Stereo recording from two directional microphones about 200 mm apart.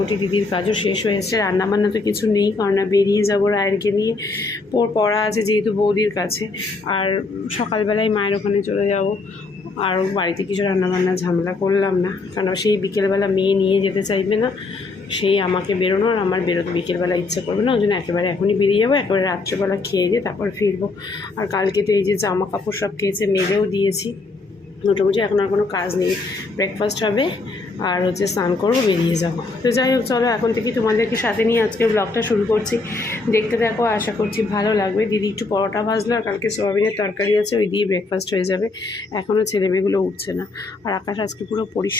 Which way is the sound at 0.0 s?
25° left (ahead or behind).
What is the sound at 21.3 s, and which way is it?
A woman's voice, 15° left (ahead or behind).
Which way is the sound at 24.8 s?
25° left (ahead or behind).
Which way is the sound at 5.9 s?
20° left (ahead or behind).